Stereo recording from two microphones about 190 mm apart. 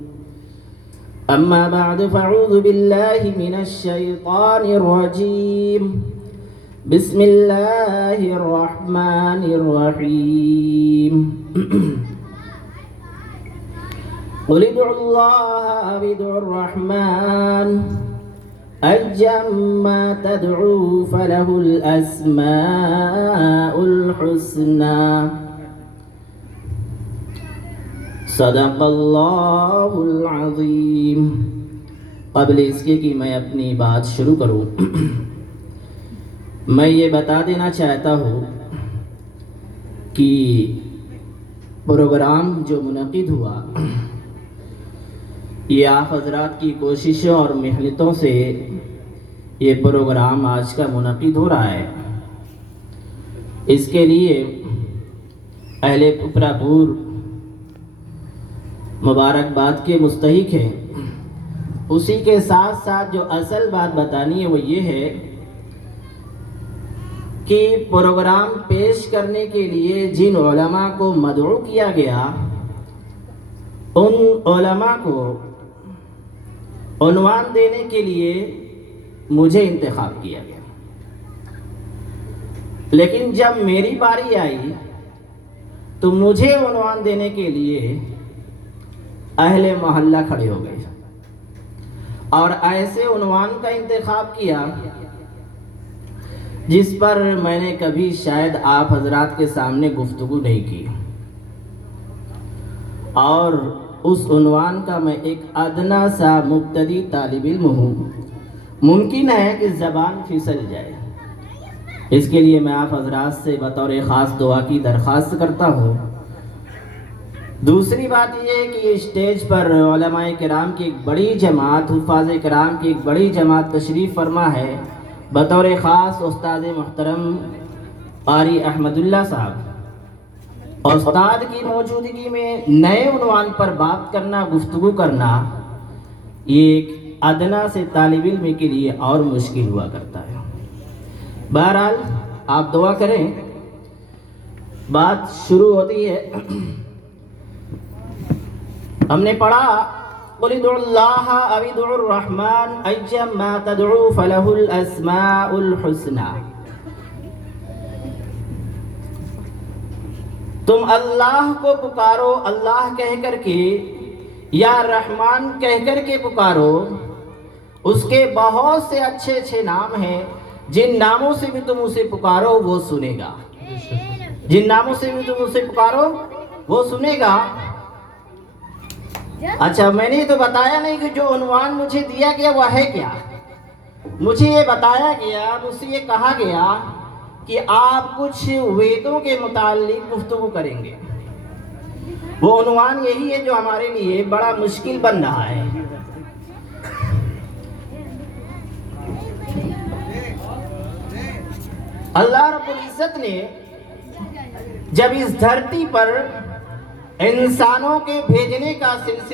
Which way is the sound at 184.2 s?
25° left (ahead or behind).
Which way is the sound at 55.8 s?
30° left (ahead or behind).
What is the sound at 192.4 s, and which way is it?
A woman's voice, 30° left (ahead or behind).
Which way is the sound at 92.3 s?
30° left (ahead or behind).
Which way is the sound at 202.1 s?
25° left (ahead or behind).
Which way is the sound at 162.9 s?
30° left (ahead or behind).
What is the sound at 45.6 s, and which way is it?
Mantra, 30° left (ahead or behind).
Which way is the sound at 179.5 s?
25° left (ahead or behind).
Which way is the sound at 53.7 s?
25° left (ahead or behind).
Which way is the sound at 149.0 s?
30° left (ahead or behind).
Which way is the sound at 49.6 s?
30° left (ahead or behind).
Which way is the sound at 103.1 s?
30° left (ahead or behind).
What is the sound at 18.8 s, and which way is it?
Music, 30° left (ahead or behind).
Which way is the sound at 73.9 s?
30° left (ahead or behind).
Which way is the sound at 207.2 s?
30° left (ahead or behind).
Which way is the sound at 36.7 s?
30° left (ahead or behind).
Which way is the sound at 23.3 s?
30° left (ahead or behind).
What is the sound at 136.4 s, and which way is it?
A man's voice, 30° left (ahead or behind).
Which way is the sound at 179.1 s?
50° left (ahead or behind).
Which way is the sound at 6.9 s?
25° left (ahead or behind).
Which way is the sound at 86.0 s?
30° left (ahead or behind).